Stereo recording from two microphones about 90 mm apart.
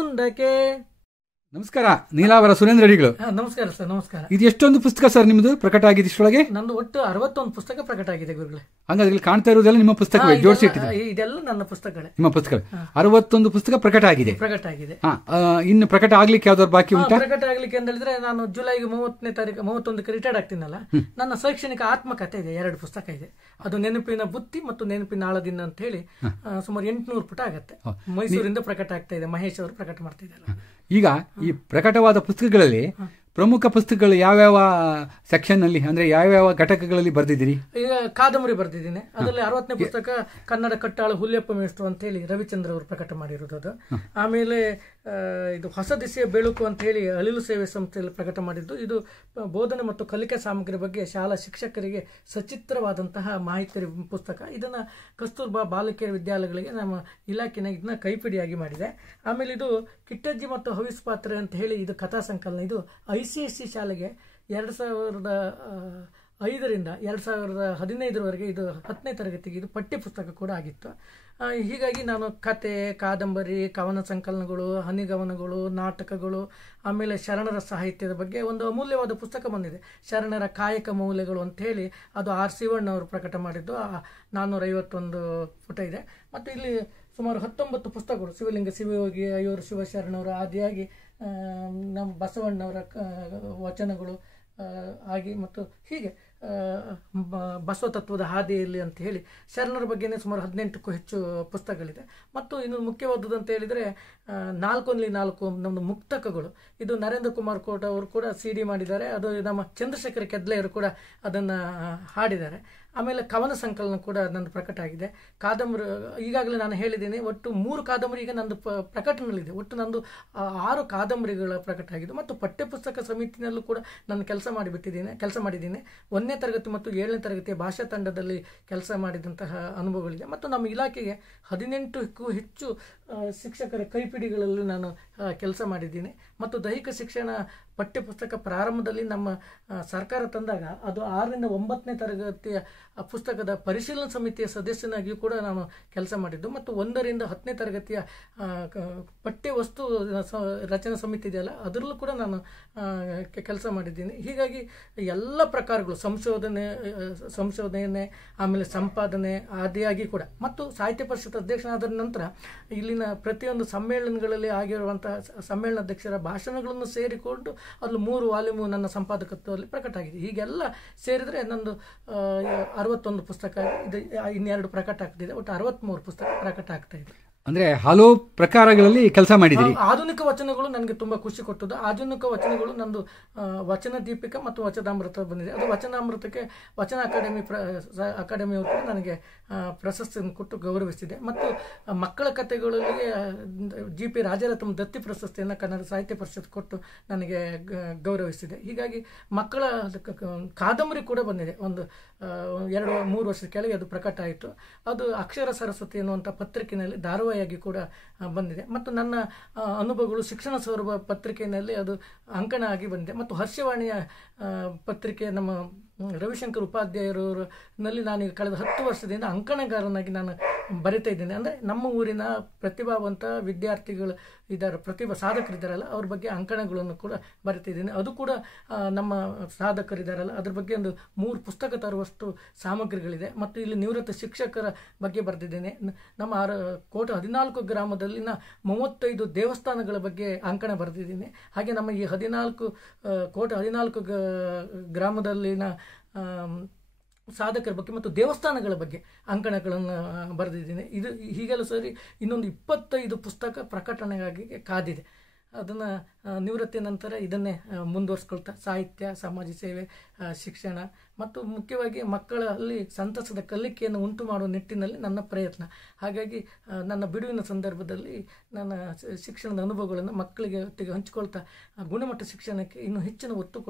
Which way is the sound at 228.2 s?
Centre (ahead or behind).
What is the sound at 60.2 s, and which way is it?
Speech, 25° right (ahead or behind).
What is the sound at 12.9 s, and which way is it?
A man's voice, 5° left (ahead or behind).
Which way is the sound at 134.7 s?
10° right (ahead or behind).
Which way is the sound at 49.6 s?
20° right (ahead or behind).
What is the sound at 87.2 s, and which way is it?
Speech, 15° left (ahead or behind).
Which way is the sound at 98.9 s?
Centre (ahead or behind).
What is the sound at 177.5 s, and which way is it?
Speech, 10° left (ahead or behind).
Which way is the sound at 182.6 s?
Centre (ahead or behind).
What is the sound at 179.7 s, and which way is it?
Speech, centre (ahead or behind).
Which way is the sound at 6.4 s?
10° right (ahead or behind).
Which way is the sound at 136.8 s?
5° right (ahead or behind).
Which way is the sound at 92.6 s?
Centre (ahead or behind).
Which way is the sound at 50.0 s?
40° right (ahead or behind).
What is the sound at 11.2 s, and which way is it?
Speech, 15° left (ahead or behind).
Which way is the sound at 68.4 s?
15° right (ahead or behind).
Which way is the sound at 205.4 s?
Centre (ahead or behind).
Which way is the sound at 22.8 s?
5° right (ahead or behind).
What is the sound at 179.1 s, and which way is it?
Speech, 10° left (ahead or behind).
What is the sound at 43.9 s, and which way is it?
Speech, 5° right (ahead or behind).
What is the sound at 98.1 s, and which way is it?
Speech, 15° left (ahead or behind).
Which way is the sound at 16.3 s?
5° left (ahead or behind).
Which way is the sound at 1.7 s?
Centre (ahead or behind).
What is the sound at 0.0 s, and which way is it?
Speech, 15° right (ahead or behind).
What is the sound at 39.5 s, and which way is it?
Speech, centre (ahead or behind).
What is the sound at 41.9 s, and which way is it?
Speech, 50° right (ahead or behind).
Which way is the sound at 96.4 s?
5° right (ahead or behind).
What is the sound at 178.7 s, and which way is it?
Speech, 15° right (ahead or behind).